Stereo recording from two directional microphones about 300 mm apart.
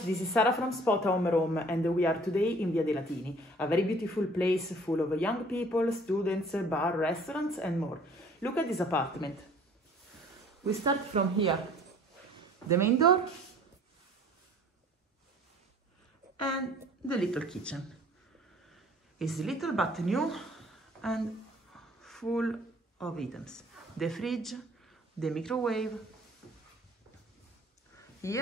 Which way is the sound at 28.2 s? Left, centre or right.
Centre.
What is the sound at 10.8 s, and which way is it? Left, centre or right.
Speech, centre.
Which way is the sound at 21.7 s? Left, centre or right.
Centre.